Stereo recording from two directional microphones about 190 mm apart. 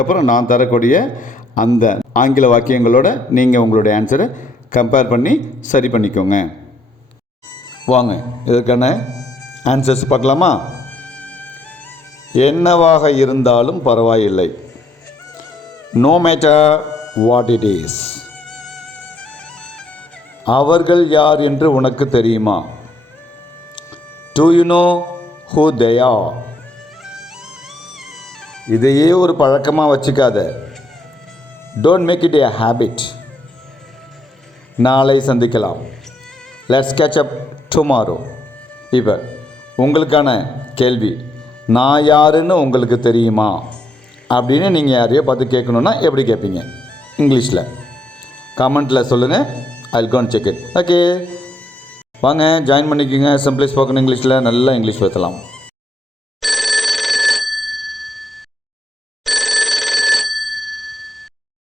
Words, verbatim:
அப்புறம் நான் தரக்கூடிய அந்த ஆங்கில வாக்கியங்களோட நீங்கள் உங்களுடைய ஆன்சரை கம்பேர் பண்ணி சரி பண்ணிக்கோங்க. வாங்க இதற்கான ஆன்சர்ஸ் பார்க்கலாமா? என்னவாக இருந்தாலும் பரவாயில்லை. No matter what it is. அவர்கள் யார் என்று உனக்கு தெரியுமா? To you know who they are. இதையே ஒரு பழக்கமாக வச்சுக்காத. Don't make it a habit. நாளை சந்திக்கலாம். Let's catch up tomorrow. இப்போ உங்களுக்கான கேள்வி, நான் யாருன்னு உங்களுக்கு தெரியுமா அப்படின்னு நீங்கள் யாரையோ பார்த்து கேட்கணுன்னா எப்படி கேட்பீங்க? இங்கிலீஷில் கமெண்ட்டில் சொல்லுங்கள். I will go and check it. Okay, வாங்க ஜாயின் பண்ணிக்கோங்க. சிம்பிளி ஸ்போக்கன் இங்கிலீஷில் நல்லா இங்கிலீஷ் பேசலாம்.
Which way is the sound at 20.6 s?
25° left (ahead or behind).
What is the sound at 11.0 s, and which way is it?
Music, 5° left (ahead or behind).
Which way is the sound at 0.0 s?
45° left (ahead or behind).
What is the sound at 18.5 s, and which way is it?
Music, 5° left (ahead or behind).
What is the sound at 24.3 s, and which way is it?
A man's voice, 25° left (ahead or behind).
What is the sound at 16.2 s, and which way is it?
A man's voice, 35° left (ahead or behind).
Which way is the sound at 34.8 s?
25° left (ahead or behind).